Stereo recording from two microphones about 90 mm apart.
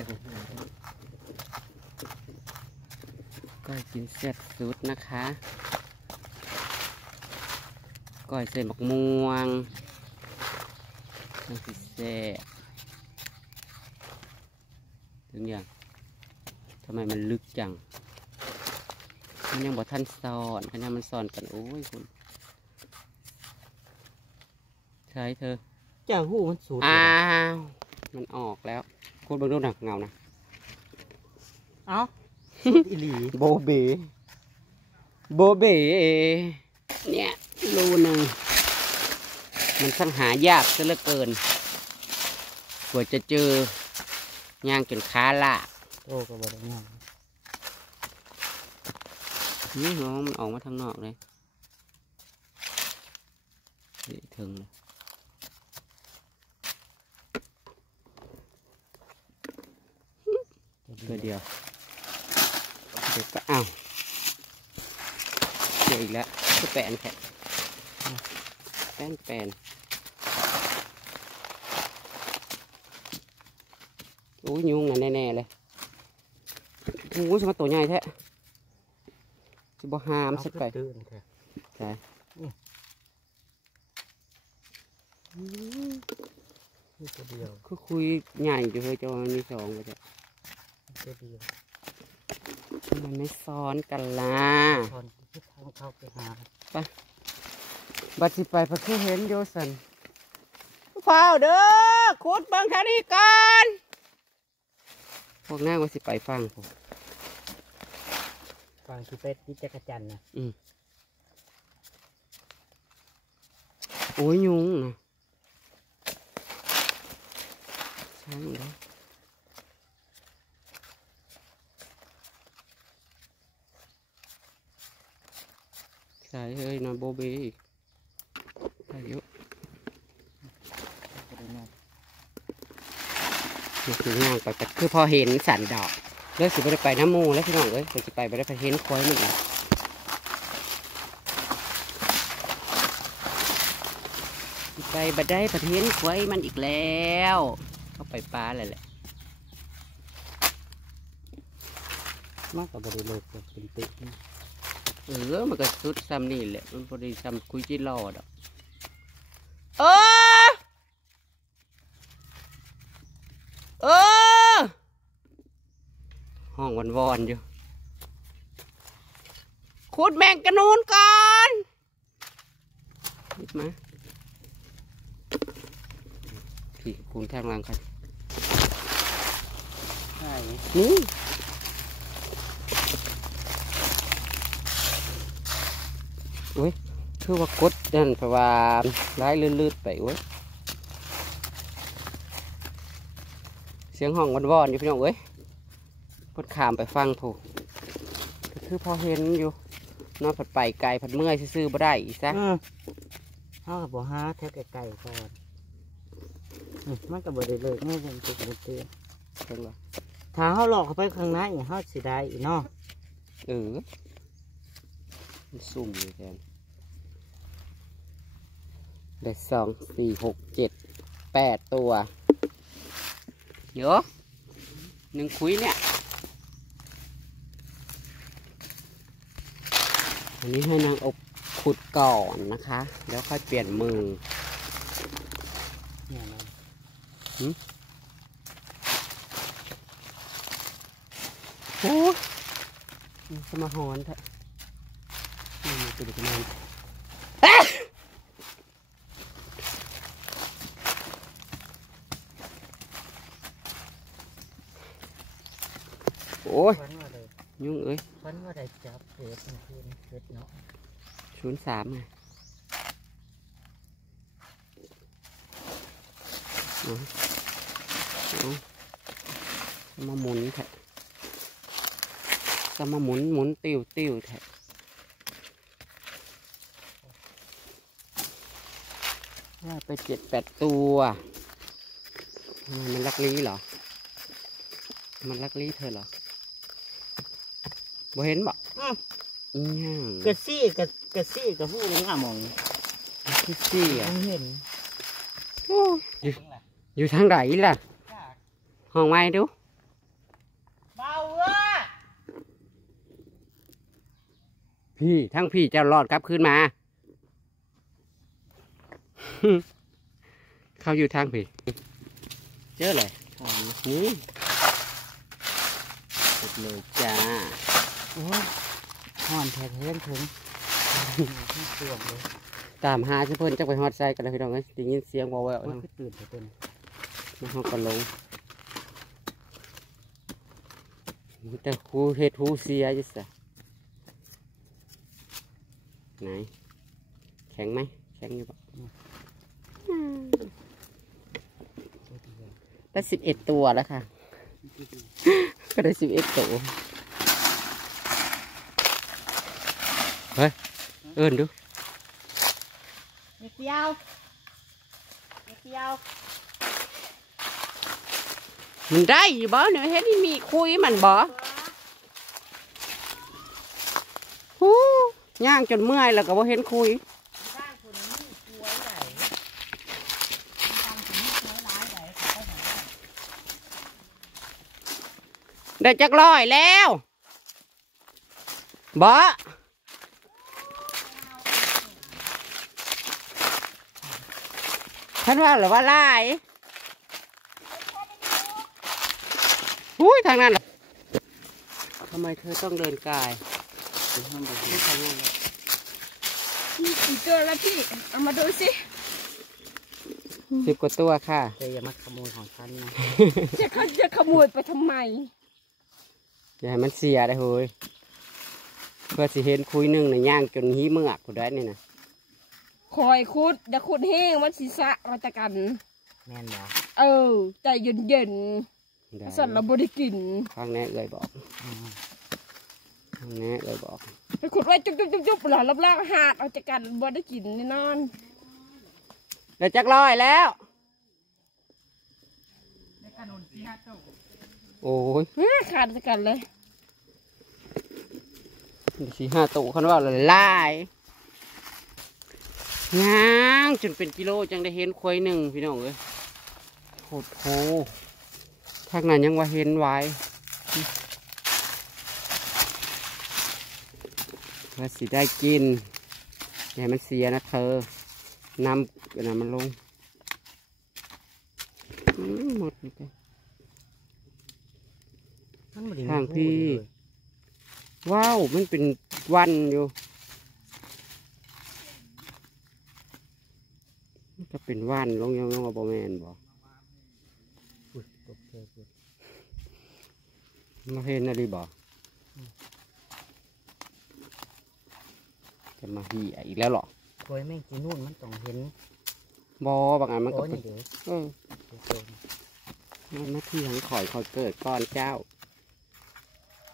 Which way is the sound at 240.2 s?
60° left (ahead or behind).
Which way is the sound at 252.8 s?
15° right (ahead or behind).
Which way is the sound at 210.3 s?
40° right (ahead or behind).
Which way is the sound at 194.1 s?
20° right (ahead or behind).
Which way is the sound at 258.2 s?
10° right (ahead or behind).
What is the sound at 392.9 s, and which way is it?
Speech, 25° right (ahead or behind).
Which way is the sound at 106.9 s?
15° left (ahead or behind).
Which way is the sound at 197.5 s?
15° left (ahead or behind).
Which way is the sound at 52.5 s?
5° right (ahead or behind).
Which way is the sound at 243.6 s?
20° left (ahead or behind).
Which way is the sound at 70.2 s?
35° right (ahead or behind).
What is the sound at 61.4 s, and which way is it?
Crumpling, 5° left (ahead or behind).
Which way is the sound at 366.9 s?
25° left (ahead or behind).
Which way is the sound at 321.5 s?
10° right (ahead or behind).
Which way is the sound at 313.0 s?
85° right.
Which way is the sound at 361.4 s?
5° left (ahead or behind).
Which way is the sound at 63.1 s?
30° left (ahead or behind).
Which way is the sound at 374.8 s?
45° left (ahead or behind).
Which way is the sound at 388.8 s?
Centre (ahead or behind).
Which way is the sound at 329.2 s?
10° left (ahead or behind).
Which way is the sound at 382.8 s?
10° left (ahead or behind).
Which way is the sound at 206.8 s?
35° right (ahead or behind).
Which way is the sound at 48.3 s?
15° right (ahead or behind).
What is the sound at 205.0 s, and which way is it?
Speech, 5° right (ahead or behind).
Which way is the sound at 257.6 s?
15° left (ahead or behind).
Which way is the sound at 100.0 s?
10° right (ahead or behind).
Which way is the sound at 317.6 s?
10° left (ahead or behind).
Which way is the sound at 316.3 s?
40° right (ahead or behind).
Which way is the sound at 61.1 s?
15° right (ahead or behind).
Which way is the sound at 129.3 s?
25° right (ahead or behind).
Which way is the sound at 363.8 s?
45° left (ahead or behind).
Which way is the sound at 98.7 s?
5° left (ahead or behind).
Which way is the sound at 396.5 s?
25° left (ahead or behind).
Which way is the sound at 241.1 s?
5° left (ahead or behind).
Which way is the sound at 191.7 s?
45° right (ahead or behind).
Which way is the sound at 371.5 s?
30° left (ahead or behind).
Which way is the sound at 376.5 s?
Centre (ahead or behind).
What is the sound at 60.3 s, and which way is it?
Goat, centre (ahead or behind).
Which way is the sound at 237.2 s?
80° right.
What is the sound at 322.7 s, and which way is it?
Speech, 20° right (ahead or behind).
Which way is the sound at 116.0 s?
10° right (ahead or behind).